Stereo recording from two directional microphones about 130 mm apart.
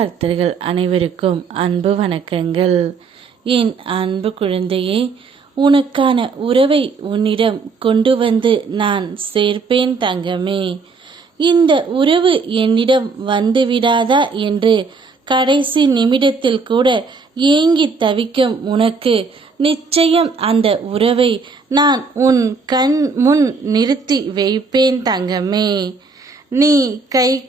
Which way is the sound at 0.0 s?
50° right (ahead or behind).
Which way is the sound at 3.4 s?
40° right (ahead or behind).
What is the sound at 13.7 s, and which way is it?
A child's voice, 40° right (ahead or behind).